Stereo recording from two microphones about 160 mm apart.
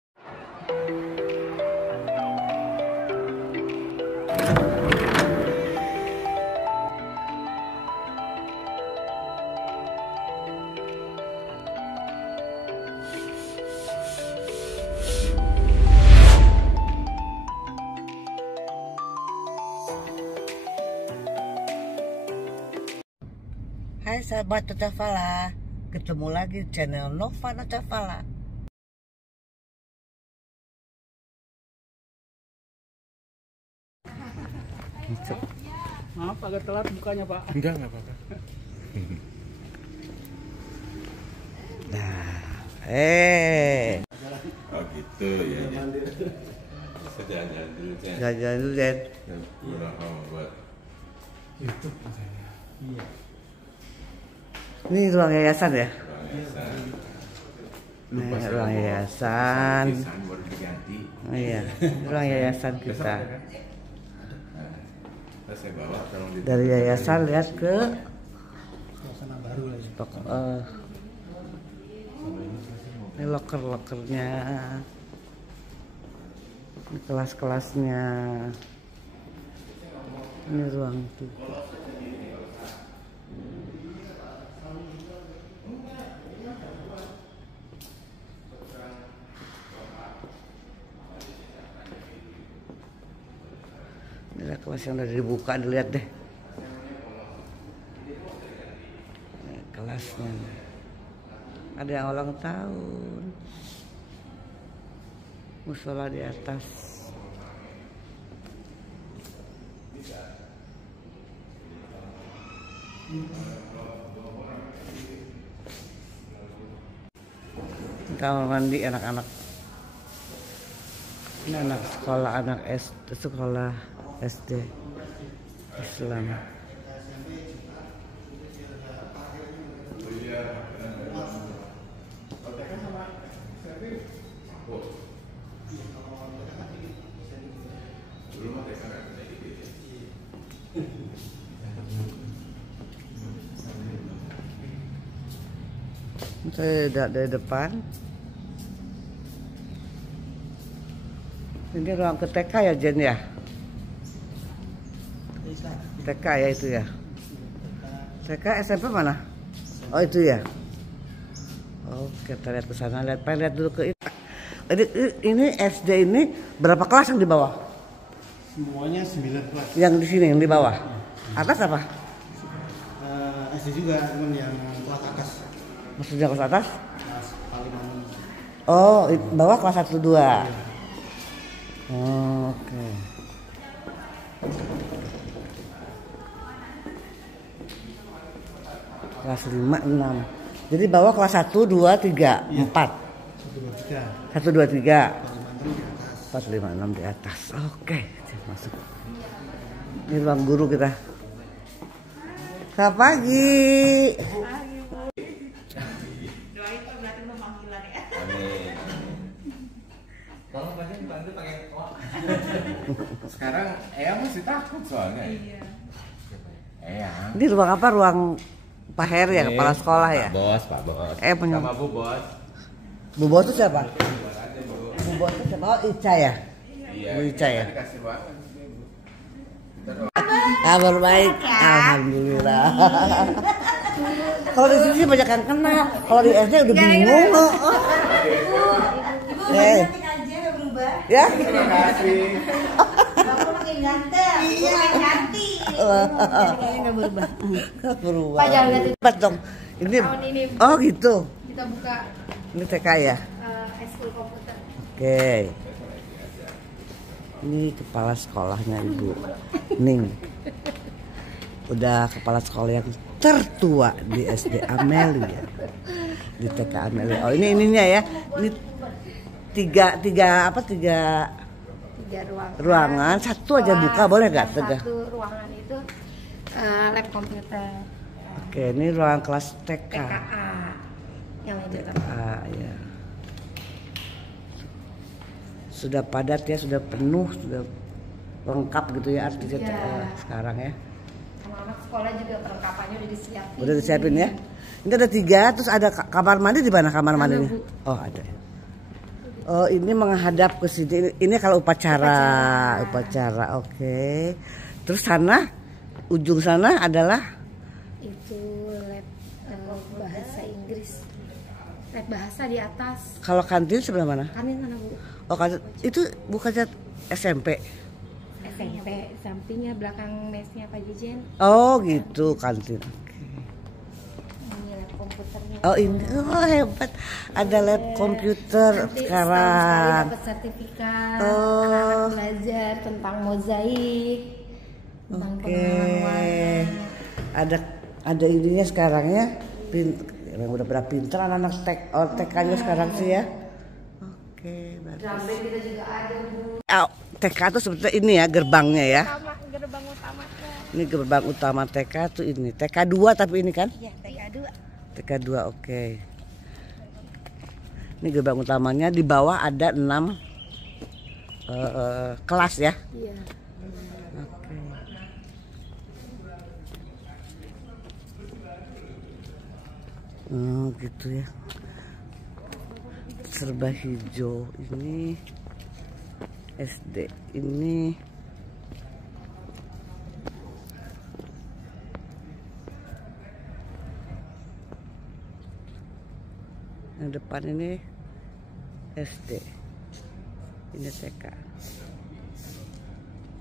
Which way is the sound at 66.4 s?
20° right (ahead or behind).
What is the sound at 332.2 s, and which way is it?
A woman's voice, 25° left (ahead or behind).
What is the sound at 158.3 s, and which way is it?
Speech, 15° right (ahead or behind).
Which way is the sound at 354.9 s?
10° right (ahead or behind).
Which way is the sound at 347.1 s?
10° left (ahead or behind).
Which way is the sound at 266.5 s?
25° right (ahead or behind).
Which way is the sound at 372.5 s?
70° right (ahead or behind).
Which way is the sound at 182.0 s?
20° right (ahead or behind).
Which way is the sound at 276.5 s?
90° left.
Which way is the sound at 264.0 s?
10° right (ahead or behind).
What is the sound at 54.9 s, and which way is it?
Speech, 20° right (ahead or behind).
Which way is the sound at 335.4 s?
55° right (ahead or behind).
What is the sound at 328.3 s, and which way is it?
A woman's voice, 20° right (ahead or behind).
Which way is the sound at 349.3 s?
10° left (ahead or behind).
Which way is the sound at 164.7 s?
10° right (ahead or behind).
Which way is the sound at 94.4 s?
Centre (ahead or behind).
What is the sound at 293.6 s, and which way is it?
Speech, 20° right (ahead or behind).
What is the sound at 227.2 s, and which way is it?
A man's voice, 5° left (ahead or behind).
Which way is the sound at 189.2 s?
10° right (ahead or behind).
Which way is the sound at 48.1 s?
Centre (ahead or behind).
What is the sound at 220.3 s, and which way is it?
Speech, 90° left.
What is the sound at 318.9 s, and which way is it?
A woman's voice, 70° left (ahead or behind).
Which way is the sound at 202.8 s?
25° right (ahead or behind).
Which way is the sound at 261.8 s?
30° right (ahead or behind).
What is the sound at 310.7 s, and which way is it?
Music, 55° left (ahead or behind).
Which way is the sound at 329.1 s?
10° right (ahead or behind).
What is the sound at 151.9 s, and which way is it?
Speech, 10° right (ahead or behind).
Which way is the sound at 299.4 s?
25° right (ahead or behind).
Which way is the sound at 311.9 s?
90° left.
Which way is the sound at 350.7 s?
Centre (ahead or behind).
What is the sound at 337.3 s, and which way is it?
A man's voice, 50° right (ahead or behind).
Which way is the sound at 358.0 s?
Centre (ahead or behind).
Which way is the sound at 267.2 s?
5° right (ahead or behind).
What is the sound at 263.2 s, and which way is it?
A woman's voice, 60° right (ahead or behind).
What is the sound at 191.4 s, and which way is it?
Speech, centre (ahead or behind).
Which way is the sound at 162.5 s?
5° left (ahead or behind).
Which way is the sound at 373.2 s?
15° right (ahead or behind).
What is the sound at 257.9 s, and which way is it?
Speech, 35° right (ahead or behind).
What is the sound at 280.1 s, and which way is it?
A woman's voice, 60° left (ahead or behind).